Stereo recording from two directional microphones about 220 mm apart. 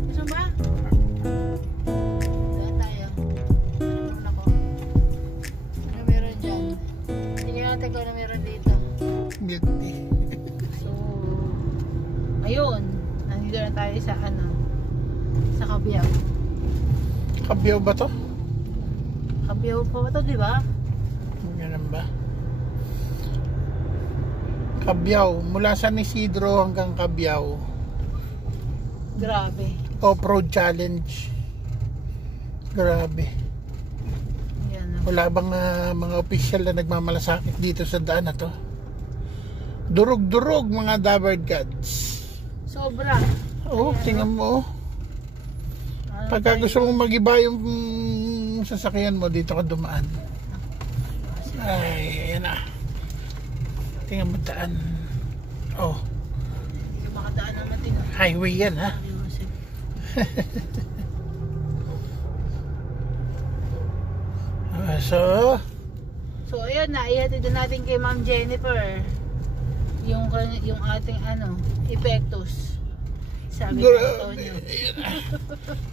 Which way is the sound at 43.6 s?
25° right (ahead or behind).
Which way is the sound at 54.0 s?
5° right (ahead or behind).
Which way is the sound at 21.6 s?
20° right (ahead or behind).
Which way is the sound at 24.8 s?
20° right (ahead or behind).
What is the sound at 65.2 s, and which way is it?
Speech, 15° right (ahead or behind).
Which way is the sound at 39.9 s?
20° right (ahead or behind).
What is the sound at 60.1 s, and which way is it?
A man's voice, 5° left (ahead or behind).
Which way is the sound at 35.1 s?
20° right (ahead or behind).